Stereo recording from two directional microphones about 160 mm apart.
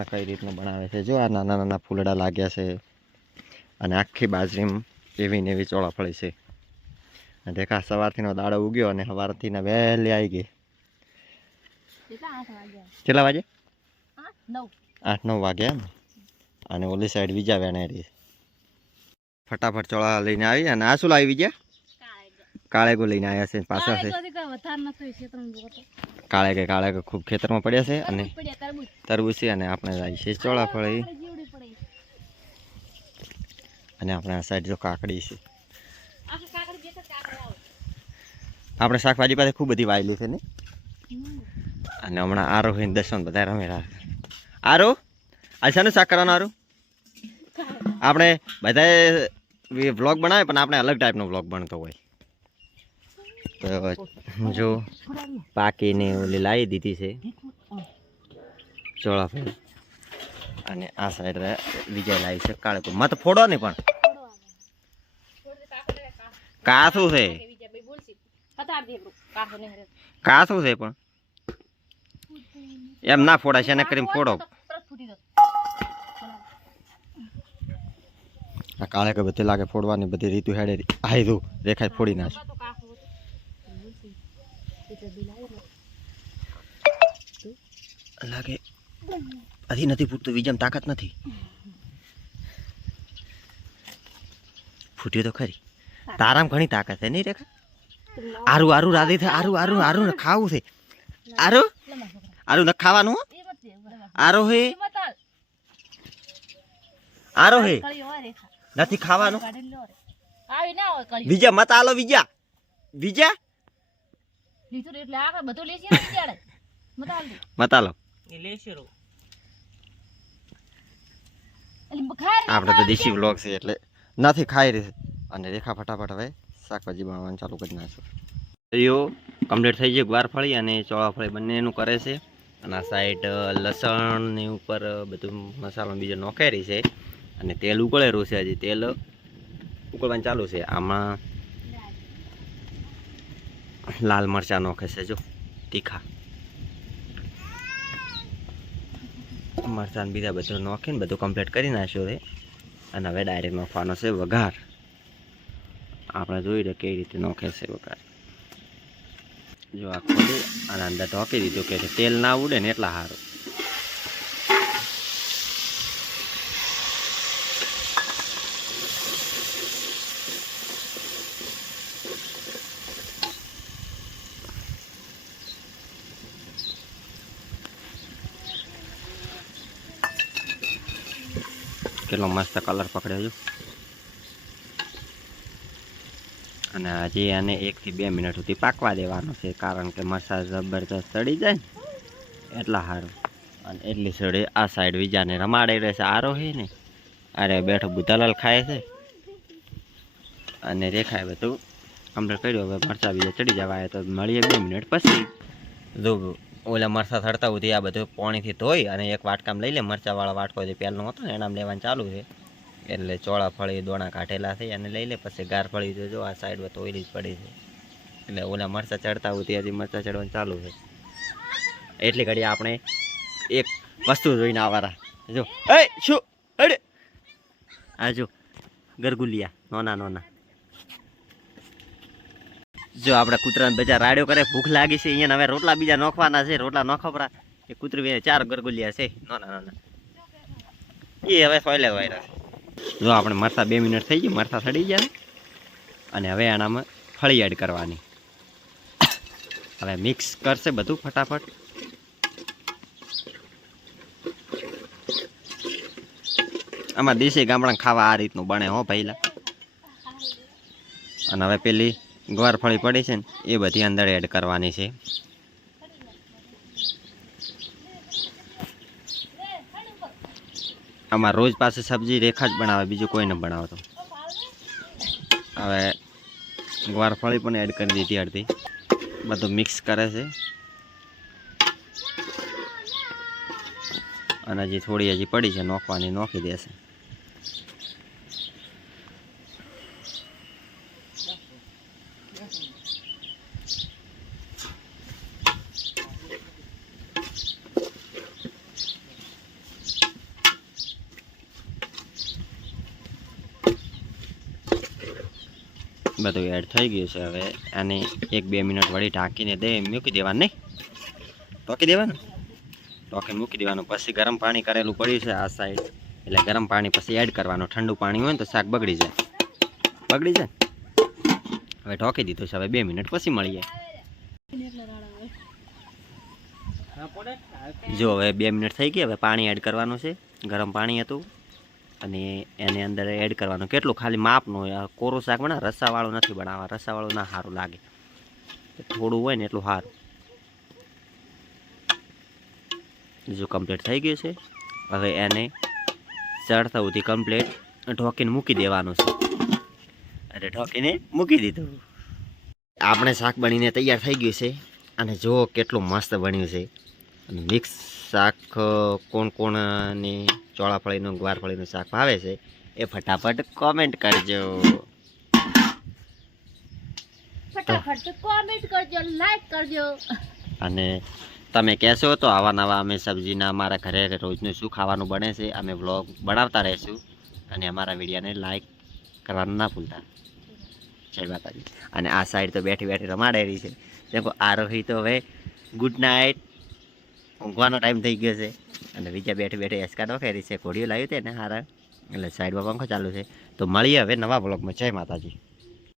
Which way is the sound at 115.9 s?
5° right (ahead or behind).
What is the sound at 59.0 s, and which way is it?
Speech, 5° right (ahead or behind).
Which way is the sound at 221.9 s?
5° right (ahead or behind).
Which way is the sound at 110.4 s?
40° right (ahead or behind).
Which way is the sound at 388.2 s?
15° right (ahead or behind).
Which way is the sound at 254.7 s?
25° right (ahead or behind).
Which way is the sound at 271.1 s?
Centre (ahead or behind).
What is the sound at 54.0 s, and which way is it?
A man's voice, centre (ahead or behind).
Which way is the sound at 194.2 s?
10° right (ahead or behind).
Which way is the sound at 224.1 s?
5° right (ahead or behind).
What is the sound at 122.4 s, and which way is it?
Speech, 5° right (ahead or behind).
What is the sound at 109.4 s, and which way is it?
A man's voice, 40° left (ahead or behind).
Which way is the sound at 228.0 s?
Centre (ahead or behind).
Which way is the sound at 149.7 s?
5° left (ahead or behind).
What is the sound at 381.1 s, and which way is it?
A man's voice, 10° right (ahead or behind).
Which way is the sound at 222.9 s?
90° right.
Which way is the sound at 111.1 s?
5° right (ahead or behind).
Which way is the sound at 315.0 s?
Centre (ahead or behind).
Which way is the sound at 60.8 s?
10° right (ahead or behind).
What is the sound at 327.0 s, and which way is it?
Speech, 15° right (ahead or behind).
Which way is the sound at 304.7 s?
20° right (ahead or behind).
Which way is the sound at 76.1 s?
15° right (ahead or behind).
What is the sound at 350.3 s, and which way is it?
Speech, 5° right (ahead or behind).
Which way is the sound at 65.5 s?
40° left (ahead or behind).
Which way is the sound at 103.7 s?
Centre (ahead or behind).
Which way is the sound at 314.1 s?
10° right (ahead or behind).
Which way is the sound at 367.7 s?
15° right (ahead or behind).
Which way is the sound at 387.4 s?
Centre (ahead or behind).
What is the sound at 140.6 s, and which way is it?
Speech, 10° right (ahead or behind).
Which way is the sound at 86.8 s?
65° left (ahead or behind).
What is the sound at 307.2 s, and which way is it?
Speech, centre (ahead or behind).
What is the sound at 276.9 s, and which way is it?
Speech, 5° left (ahead or behind).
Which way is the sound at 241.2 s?
10° right (ahead or behind).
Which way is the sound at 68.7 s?
20° left (ahead or behind).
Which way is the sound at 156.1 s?
5° left (ahead or behind).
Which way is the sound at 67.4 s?
30° left (ahead or behind).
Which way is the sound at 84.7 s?
5° right (ahead or behind).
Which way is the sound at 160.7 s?
Centre (ahead or behind).